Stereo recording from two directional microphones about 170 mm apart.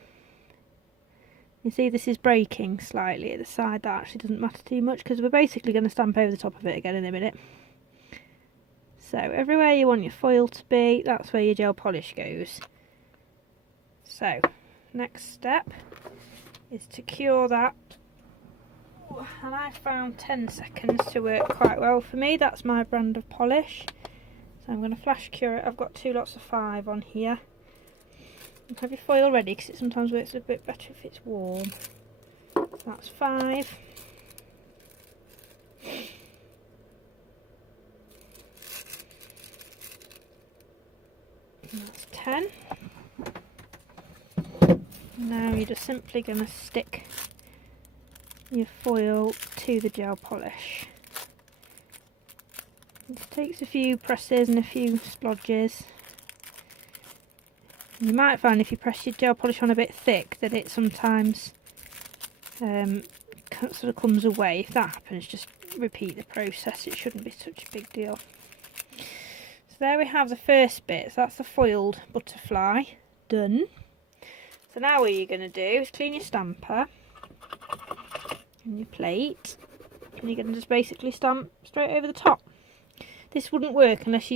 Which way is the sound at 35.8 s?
40° right (ahead or behind).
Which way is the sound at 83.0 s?
45° right (ahead or behind).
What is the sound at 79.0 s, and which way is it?
Speech, 50° right (ahead or behind).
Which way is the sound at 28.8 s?
45° right (ahead or behind).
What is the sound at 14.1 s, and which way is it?
Speech, 50° right (ahead or behind).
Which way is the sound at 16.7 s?
50° right (ahead or behind).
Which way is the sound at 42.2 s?
45° right (ahead or behind).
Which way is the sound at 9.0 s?
50° right (ahead or behind).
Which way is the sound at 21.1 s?
45° right (ahead or behind).